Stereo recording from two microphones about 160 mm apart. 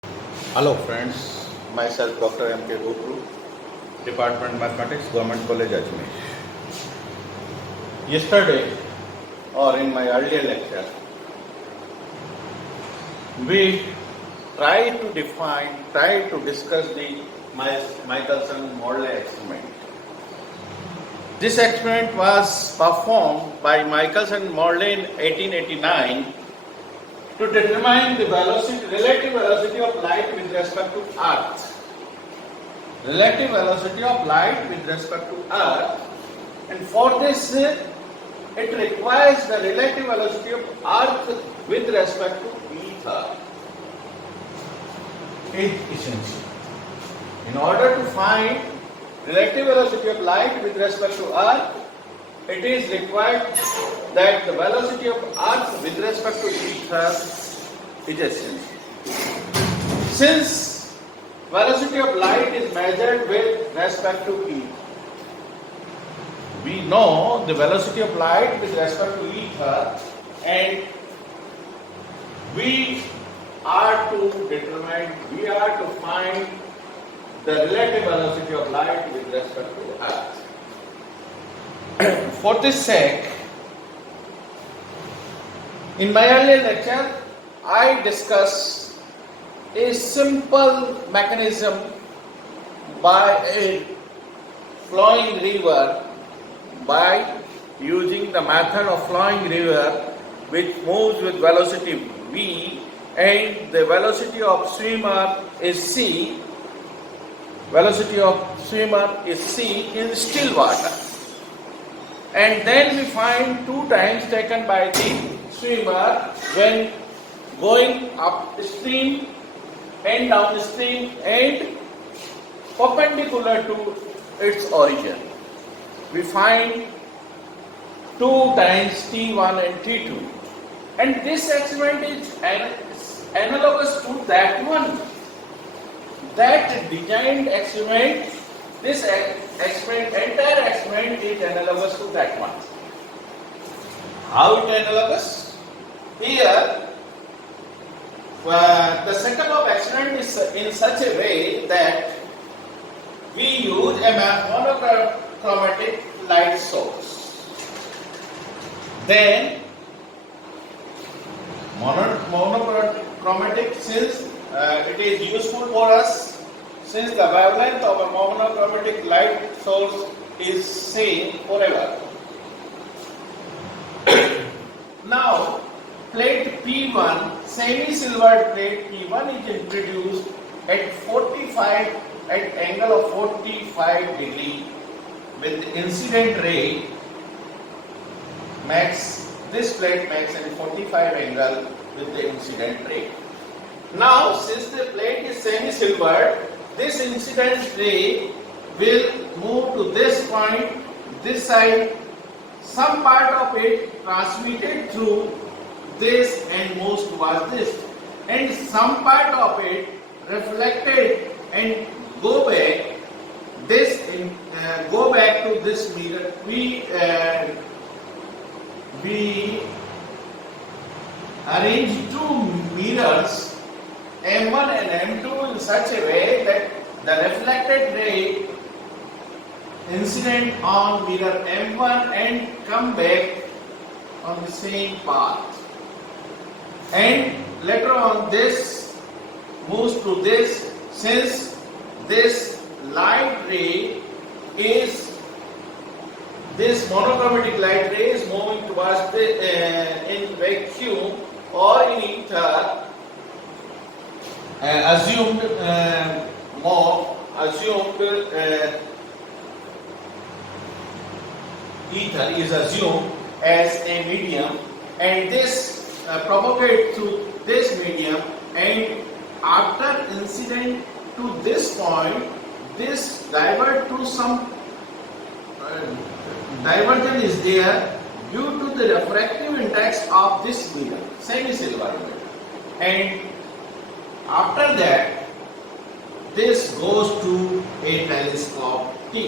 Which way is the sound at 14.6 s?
10° right (ahead or behind).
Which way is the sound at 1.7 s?
20° right (ahead or behind).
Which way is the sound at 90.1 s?
25° right (ahead or behind).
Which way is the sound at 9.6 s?
20° right (ahead or behind).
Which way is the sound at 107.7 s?
15° right (ahead or behind).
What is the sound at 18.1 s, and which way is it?
A man's voice, 15° right (ahead or behind).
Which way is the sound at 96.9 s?
20° right (ahead or behind).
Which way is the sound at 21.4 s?
5° left (ahead or behind).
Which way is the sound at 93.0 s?
25° right (ahead or behind).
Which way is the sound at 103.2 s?
15° right (ahead or behind).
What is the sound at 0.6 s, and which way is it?
A man's voice, 35° left (ahead or behind).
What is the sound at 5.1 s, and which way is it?
A man's voice, 15° right (ahead or behind).